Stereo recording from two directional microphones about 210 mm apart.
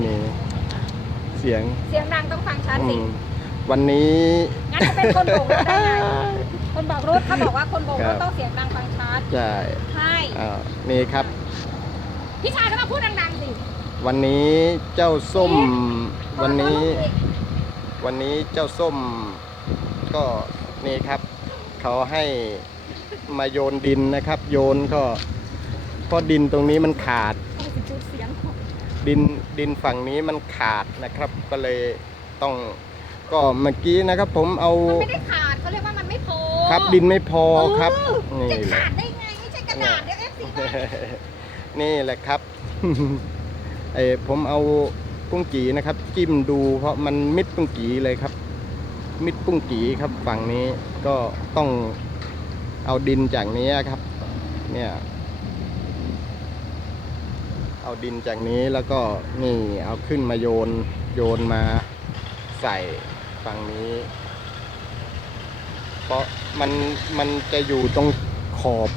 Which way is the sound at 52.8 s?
5° left (ahead or behind).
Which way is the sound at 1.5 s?
5° left (ahead or behind).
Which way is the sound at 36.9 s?
Centre (ahead or behind).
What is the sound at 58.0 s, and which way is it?
Speech, centre (ahead or behind).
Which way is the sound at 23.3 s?
5° left (ahead or behind).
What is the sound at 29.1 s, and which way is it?
Speech, 5° left (ahead or behind).